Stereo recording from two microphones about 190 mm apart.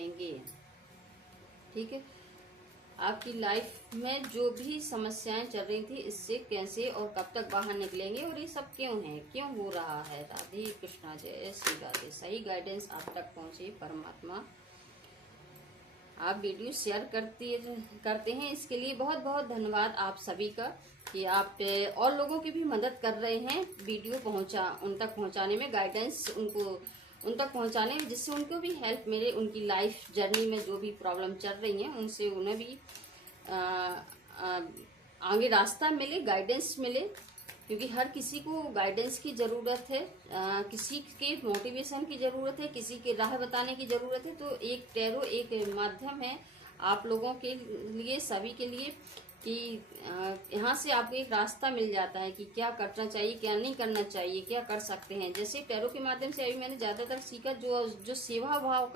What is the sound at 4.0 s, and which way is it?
A woman's voice, 30° right (ahead or behind).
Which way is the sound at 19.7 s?
30° right (ahead or behind).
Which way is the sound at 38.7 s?
30° right (ahead or behind).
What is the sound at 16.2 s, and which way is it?
A woman's voice, 25° right (ahead or behind).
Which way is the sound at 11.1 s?
25° right (ahead or behind).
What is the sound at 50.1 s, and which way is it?
A woman's voice, 30° right (ahead or behind).